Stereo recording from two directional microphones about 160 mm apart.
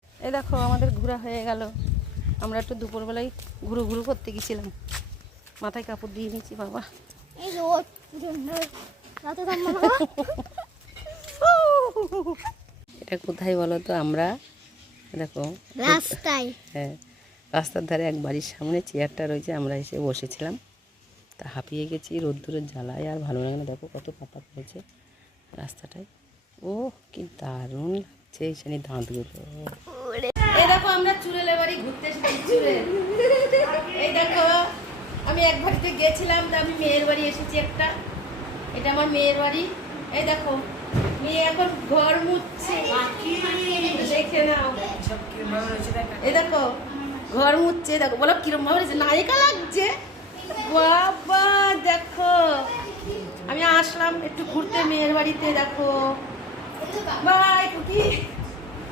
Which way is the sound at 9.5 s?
Centre (ahead or behind).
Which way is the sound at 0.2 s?
10° left (ahead or behind).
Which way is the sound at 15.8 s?
25° right (ahead or behind).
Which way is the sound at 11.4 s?
5° left (ahead or behind).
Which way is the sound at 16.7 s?
Centre (ahead or behind).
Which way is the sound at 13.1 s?
Centre (ahead or behind).